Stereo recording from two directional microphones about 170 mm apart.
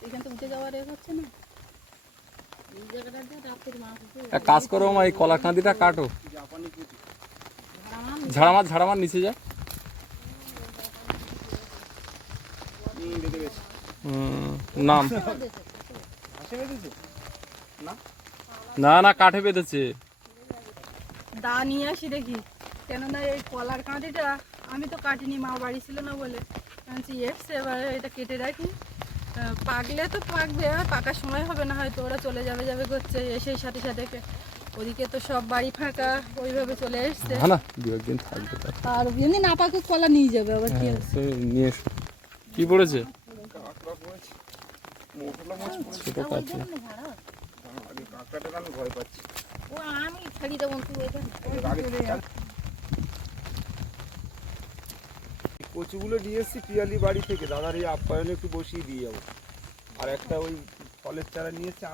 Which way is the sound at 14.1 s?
5° left (ahead or behind).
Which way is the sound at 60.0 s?
5° left (ahead or behind).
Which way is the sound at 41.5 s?
20° left (ahead or behind).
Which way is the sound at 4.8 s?
5° left (ahead or behind).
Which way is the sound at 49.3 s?
10° left (ahead or behind).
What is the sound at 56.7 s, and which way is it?
Speech, 5° left (ahead or behind).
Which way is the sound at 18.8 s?
5° left (ahead or behind).